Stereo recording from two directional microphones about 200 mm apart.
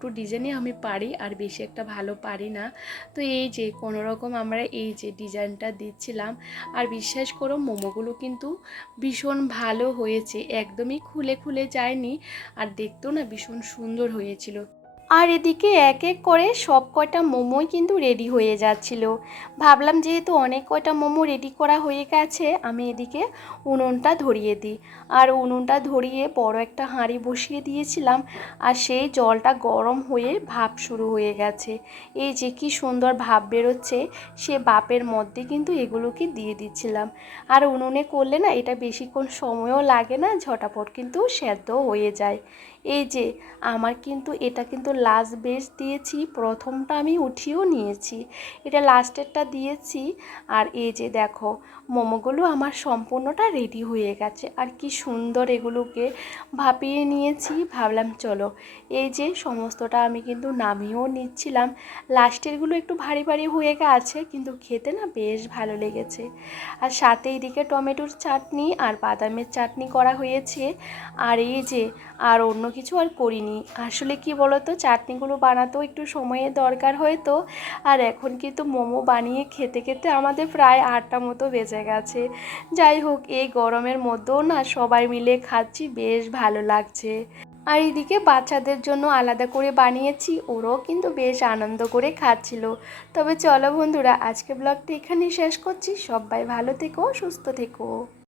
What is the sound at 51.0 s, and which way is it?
A woman's voice, 10° left (ahead or behind).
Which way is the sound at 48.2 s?
5° left (ahead or behind).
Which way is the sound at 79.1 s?
5° left (ahead or behind).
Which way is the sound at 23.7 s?
Centre (ahead or behind).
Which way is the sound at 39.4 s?
Centre (ahead or behind).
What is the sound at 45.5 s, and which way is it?
Speech, 30° left (ahead or behind).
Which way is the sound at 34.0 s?
30° left (ahead or behind).